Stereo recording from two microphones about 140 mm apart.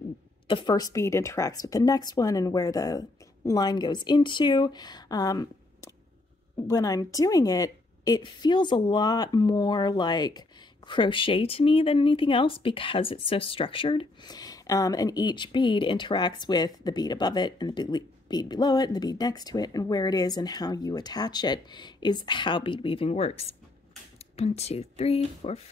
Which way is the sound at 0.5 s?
35° left (ahead or behind).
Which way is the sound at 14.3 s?
25° left (ahead or behind).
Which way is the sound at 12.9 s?
40° left (ahead or behind).